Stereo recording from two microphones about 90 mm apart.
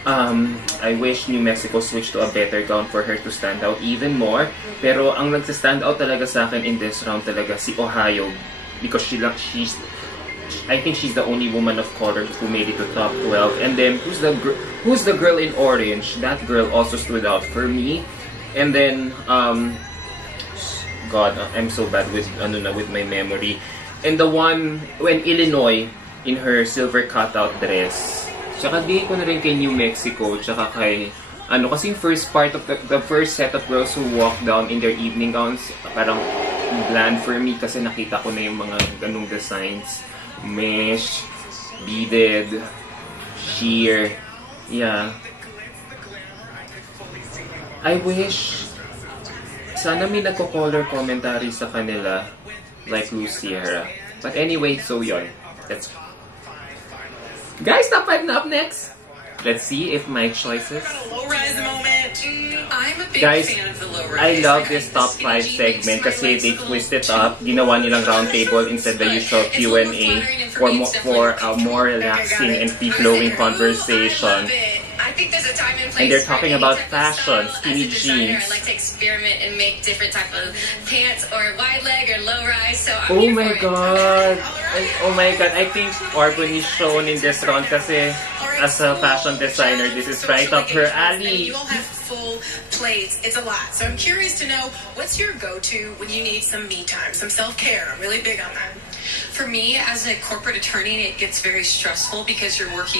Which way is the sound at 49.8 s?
20° right (ahead or behind).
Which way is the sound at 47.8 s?
20° right (ahead or behind).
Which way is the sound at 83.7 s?
15° right (ahead or behind).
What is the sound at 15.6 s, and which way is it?
Speech, 20° right (ahead or behind).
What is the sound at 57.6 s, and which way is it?
Speech, 20° right (ahead or behind).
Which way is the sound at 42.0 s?
20° right (ahead or behind).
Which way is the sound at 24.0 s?
20° right (ahead or behind).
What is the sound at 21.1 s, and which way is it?
Speech, 20° right (ahead or behind).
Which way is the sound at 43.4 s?
20° right (ahead or behind).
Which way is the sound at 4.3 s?
20° right (ahead or behind).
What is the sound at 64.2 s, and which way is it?
A man's voice, 20° right (ahead or behind).